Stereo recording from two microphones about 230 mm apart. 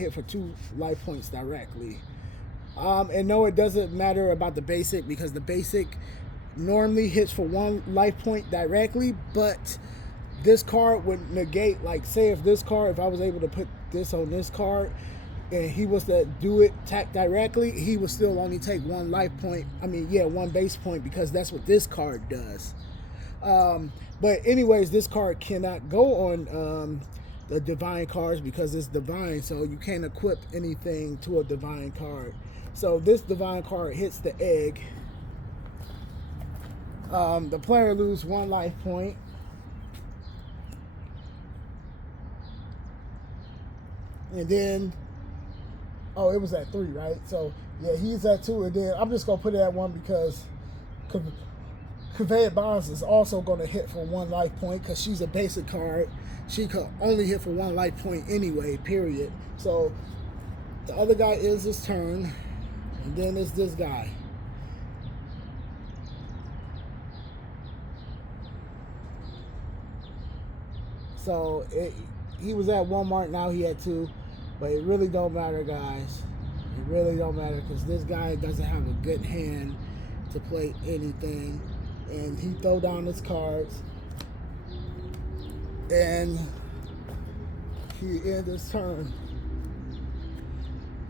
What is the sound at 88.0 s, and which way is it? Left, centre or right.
Speech, left.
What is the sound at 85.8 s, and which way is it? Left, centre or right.
Speech, right.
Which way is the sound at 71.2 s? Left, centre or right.
Right.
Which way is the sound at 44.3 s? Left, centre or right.
Right.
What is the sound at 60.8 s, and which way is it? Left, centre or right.
Speech, right.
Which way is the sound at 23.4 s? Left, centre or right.
Left.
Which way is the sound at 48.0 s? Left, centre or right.
Centre.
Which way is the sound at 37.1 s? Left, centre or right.
Right.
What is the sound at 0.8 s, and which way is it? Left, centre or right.
Speech, left.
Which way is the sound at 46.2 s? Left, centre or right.
Centre.